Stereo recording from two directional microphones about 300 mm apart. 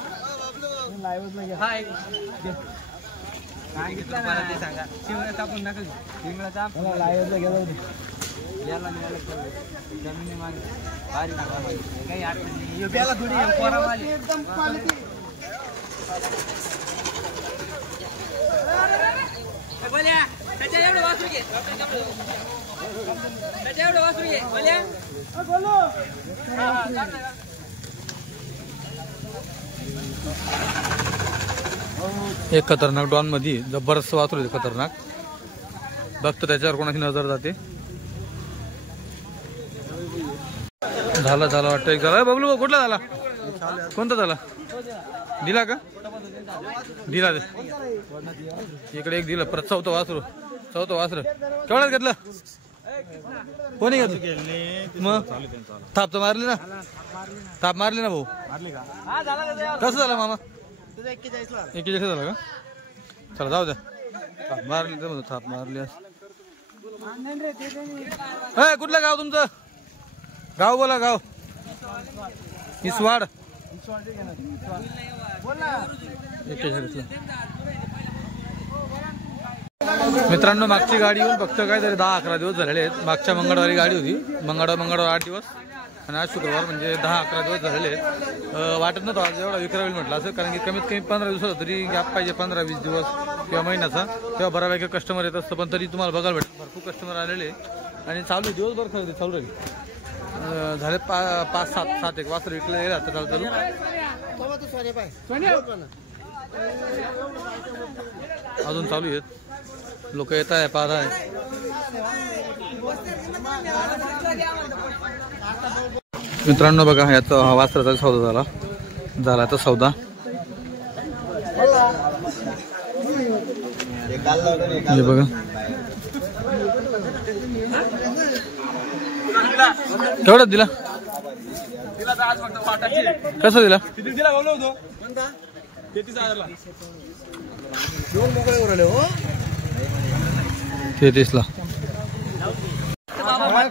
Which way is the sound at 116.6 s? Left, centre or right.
Centre.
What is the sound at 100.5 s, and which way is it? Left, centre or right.
A man's voice, centre.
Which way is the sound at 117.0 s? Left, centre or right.
Centre.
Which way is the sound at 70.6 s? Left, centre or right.
Centre.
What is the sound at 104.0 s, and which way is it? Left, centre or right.
Chatter, left.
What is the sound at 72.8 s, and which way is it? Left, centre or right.
Speech, centre.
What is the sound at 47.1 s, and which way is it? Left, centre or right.
Speech, centre.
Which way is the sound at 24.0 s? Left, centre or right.
Left.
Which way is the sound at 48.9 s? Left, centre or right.
Centre.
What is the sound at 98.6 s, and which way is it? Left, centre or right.
Speech, left.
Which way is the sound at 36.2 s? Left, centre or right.
Centre.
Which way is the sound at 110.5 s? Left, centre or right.
Centre.